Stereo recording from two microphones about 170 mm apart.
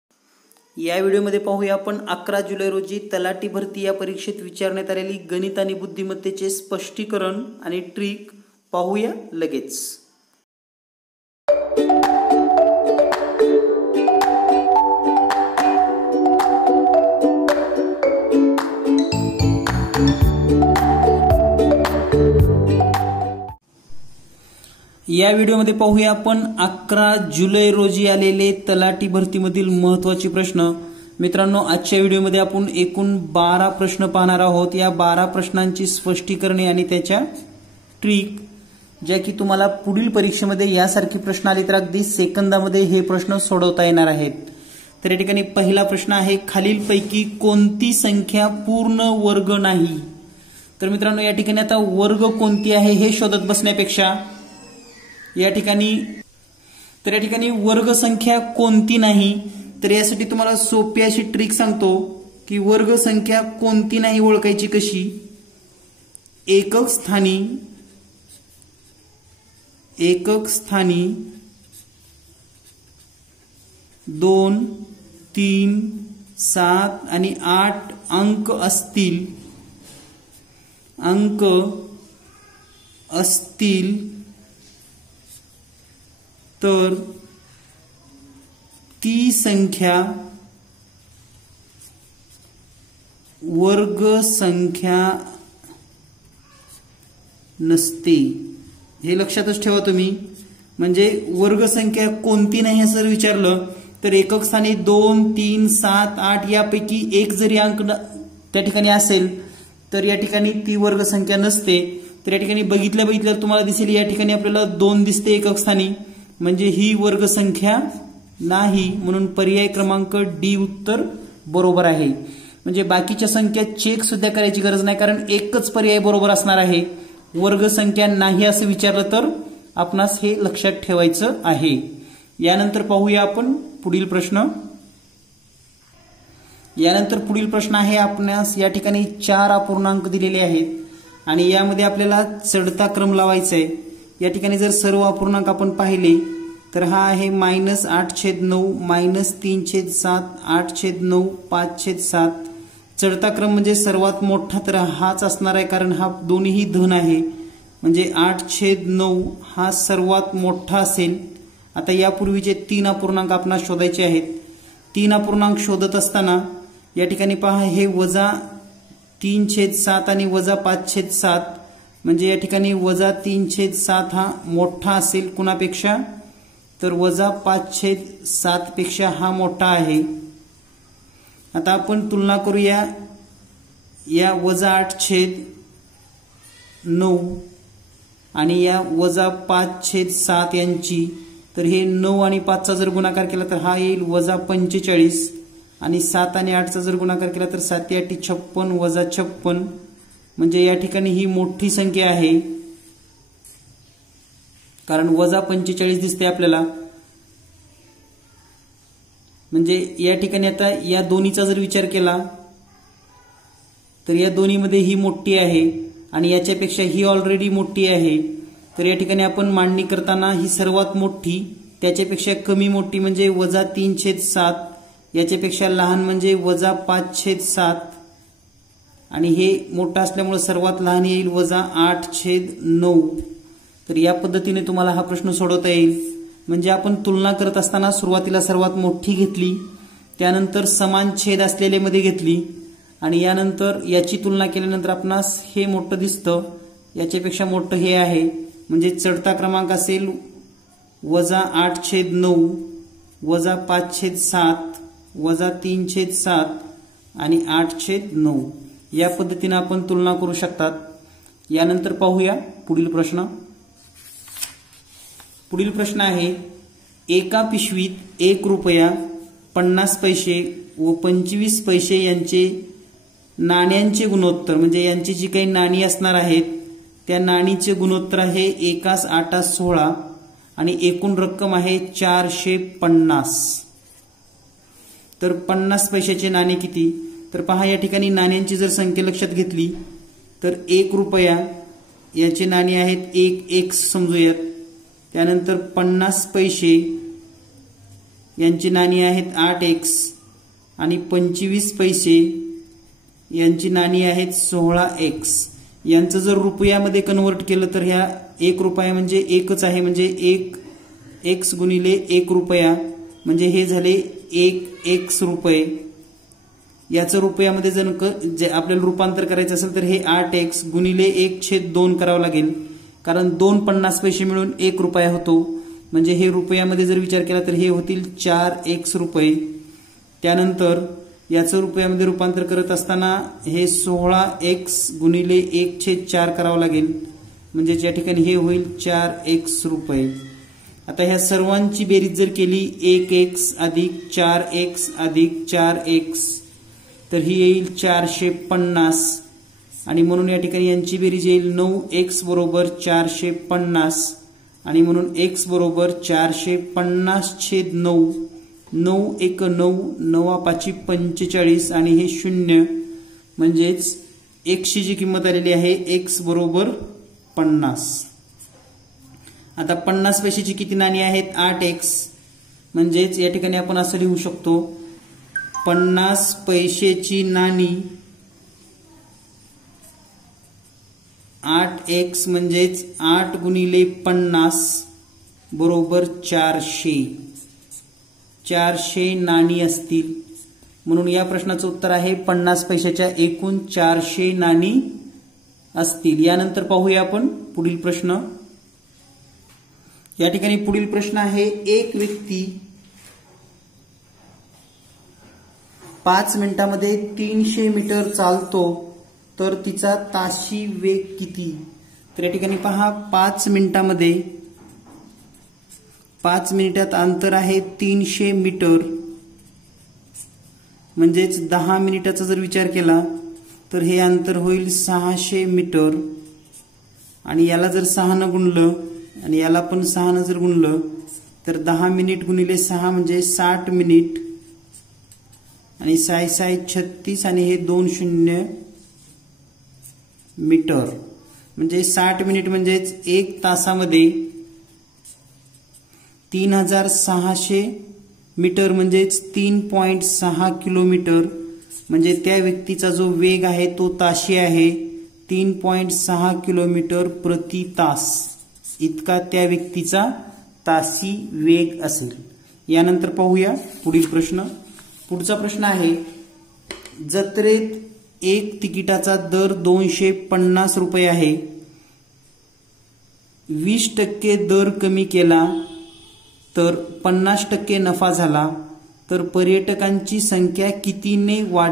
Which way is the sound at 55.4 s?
35° right (ahead or behind).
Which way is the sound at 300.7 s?
45° right (ahead or behind).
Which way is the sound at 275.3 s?
40° right (ahead or behind).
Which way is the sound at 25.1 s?
35° right (ahead or behind).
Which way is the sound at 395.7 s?
35° right (ahead or behind).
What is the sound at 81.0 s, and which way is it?
A woman's voice, 50° right (ahead or behind).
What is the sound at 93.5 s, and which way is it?
Speech, 50° right (ahead or behind).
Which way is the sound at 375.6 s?
45° right (ahead or behind).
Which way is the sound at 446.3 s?
45° right (ahead or behind).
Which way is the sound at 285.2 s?
45° right (ahead or behind).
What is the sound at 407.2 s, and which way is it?
A woman's voice, 10° right (ahead or behind).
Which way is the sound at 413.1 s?
50° right (ahead or behind).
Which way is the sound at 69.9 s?
50° right (ahead or behind).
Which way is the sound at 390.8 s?
35° right (ahead or behind).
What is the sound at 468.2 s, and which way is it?
Speech, 45° right (ahead or behind).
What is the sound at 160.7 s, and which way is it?
Speech, 40° right (ahead or behind).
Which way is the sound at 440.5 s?
50° right (ahead or behind).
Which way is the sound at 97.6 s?
55° right (ahead or behind).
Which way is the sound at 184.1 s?
45° right (ahead or behind).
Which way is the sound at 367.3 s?
45° right (ahead or behind).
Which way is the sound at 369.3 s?
45° right (ahead or behind).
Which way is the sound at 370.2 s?
45° right (ahead or behind).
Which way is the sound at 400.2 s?
40° right (ahead or behind).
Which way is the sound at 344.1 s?
40° right (ahead or behind).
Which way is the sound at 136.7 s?
35° right (ahead or behind).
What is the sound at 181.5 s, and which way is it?
Speech, 45° right (ahead or behind).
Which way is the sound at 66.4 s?
50° right (ahead or behind).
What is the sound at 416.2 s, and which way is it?
A man's voice, 55° right (ahead or behind).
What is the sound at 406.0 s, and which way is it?
A woman's voice, 20° right (ahead or behind).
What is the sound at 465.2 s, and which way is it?
Speech, 35° right (ahead or behind).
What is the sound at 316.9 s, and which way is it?
Speech, 45° right (ahead or behind).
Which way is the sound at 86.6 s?
55° right (ahead or behind).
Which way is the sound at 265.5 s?
40° right (ahead or behind).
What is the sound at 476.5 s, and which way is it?
Speech, 35° right (ahead or behind).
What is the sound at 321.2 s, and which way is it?
A man's voice, 45° right (ahead or behind).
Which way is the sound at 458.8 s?
45° right (ahead or behind).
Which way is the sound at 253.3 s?
40° right (ahead or behind).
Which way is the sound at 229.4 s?
35° right (ahead or behind).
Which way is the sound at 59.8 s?
50° right (ahead or behind).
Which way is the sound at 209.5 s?
40° right (ahead or behind).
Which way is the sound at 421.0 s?
50° right (ahead or behind).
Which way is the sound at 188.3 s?
40° right (ahead or behind).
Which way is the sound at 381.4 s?
40° right (ahead or behind).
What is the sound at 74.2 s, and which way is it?
A woman's voice, 50° right (ahead or behind).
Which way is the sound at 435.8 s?
45° right (ahead or behind).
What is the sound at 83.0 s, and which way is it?
A woman's voice, 55° right (ahead or behind).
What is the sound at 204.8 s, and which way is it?
Speech, 35° right (ahead or behind).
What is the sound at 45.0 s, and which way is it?
Speech, 45° right (ahead or behind).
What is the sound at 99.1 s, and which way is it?
A woman's voice, 60° right (ahead or behind).